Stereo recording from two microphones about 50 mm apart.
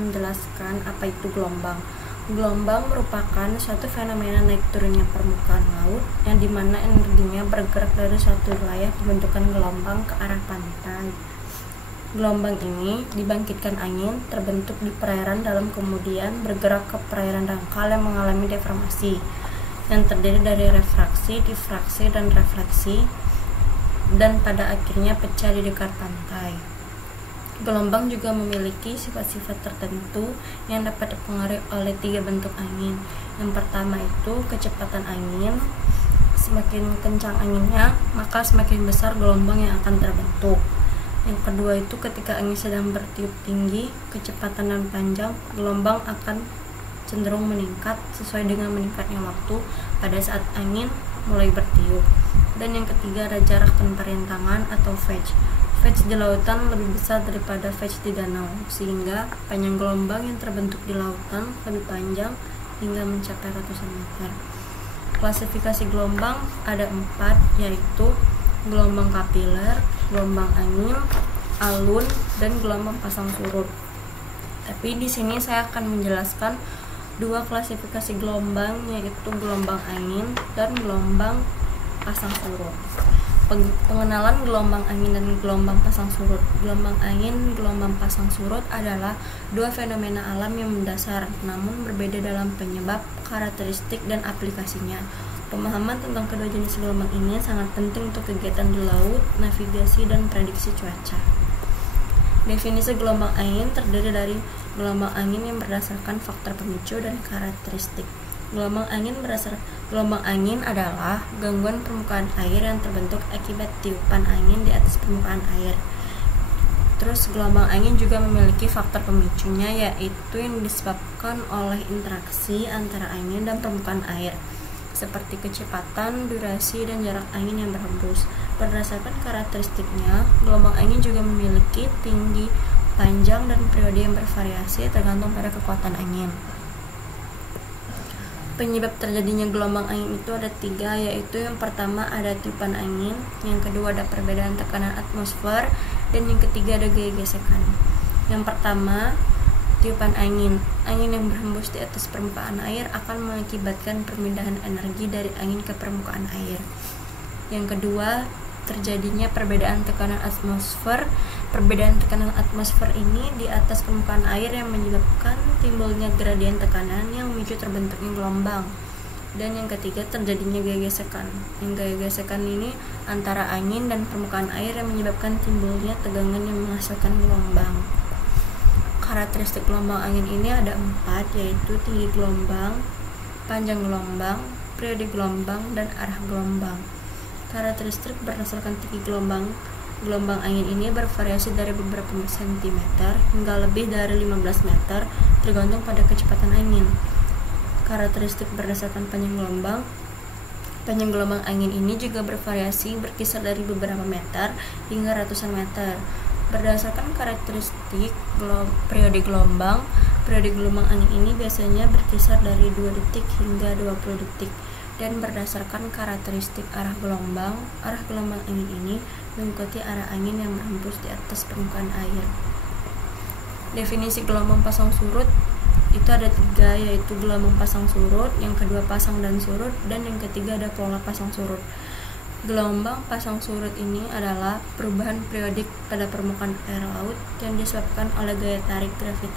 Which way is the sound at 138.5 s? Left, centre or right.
Centre.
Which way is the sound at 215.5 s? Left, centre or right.
Centre.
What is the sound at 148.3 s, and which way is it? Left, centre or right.
A woman's voice, centre.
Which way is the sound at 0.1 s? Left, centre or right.
Centre.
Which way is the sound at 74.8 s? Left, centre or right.
Centre.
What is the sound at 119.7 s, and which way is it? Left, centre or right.
Speech, centre.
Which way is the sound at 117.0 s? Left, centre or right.
Centre.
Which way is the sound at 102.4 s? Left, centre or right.
Centre.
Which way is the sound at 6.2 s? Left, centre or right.
Centre.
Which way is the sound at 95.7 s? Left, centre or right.
Centre.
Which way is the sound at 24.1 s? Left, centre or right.
Centre.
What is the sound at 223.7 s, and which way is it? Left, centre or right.
A woman's voice, centre.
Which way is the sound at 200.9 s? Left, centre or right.
Centre.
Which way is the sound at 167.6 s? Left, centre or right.
Centre.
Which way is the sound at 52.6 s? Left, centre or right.
Centre.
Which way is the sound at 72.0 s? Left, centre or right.
Centre.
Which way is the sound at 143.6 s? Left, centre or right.
Centre.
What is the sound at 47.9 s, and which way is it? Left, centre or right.
Speech, centre.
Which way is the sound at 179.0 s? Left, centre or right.
Centre.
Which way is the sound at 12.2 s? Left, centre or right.
Centre.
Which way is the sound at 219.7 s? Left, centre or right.
Centre.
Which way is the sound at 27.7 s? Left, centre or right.
Centre.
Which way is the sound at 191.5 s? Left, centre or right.
Centre.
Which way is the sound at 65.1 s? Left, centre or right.
Centre.